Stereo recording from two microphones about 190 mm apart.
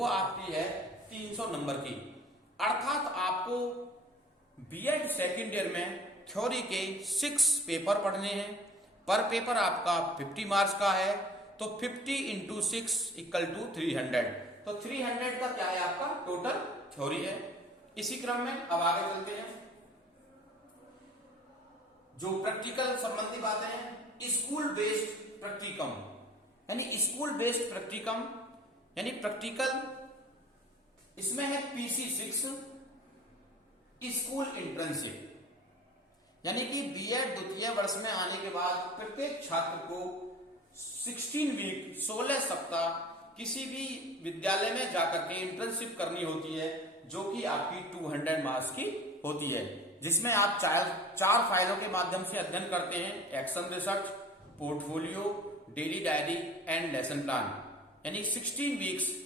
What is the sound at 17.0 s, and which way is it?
A woman's voice, centre (ahead or behind).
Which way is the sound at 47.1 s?
Centre (ahead or behind).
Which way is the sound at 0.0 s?
Centre (ahead or behind).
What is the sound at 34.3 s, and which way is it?
A man's voice, 20° left (ahead or behind).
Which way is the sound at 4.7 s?
10° left (ahead or behind).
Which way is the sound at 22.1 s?
25° left (ahead or behind).